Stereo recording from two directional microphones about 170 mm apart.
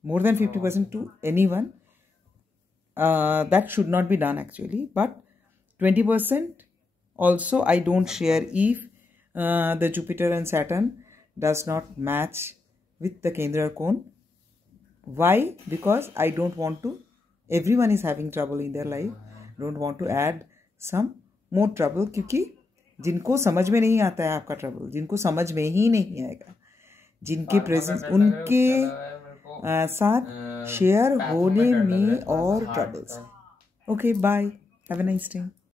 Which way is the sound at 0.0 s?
10° right (ahead or behind).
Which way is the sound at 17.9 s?
15° right (ahead or behind).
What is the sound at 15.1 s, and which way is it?
Speech, 15° right (ahead or behind).